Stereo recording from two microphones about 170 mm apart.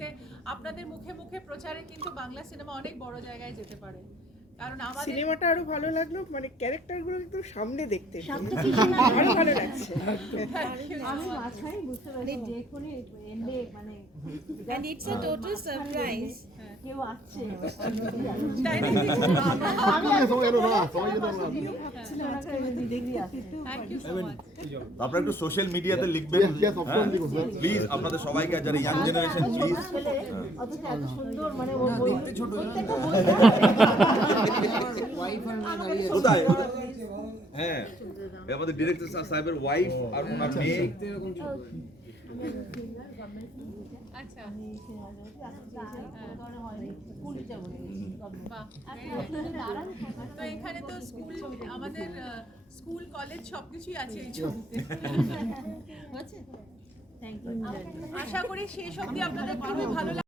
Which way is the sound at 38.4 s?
85° left.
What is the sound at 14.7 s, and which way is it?
A woman's voice, 60° right (ahead or behind).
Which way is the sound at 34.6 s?
25° left (ahead or behind).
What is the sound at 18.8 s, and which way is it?
Speech, 20° left (ahead or behind).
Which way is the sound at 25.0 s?
10° left (ahead or behind).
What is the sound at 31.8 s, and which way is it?
Speech, 15° left (ahead or behind).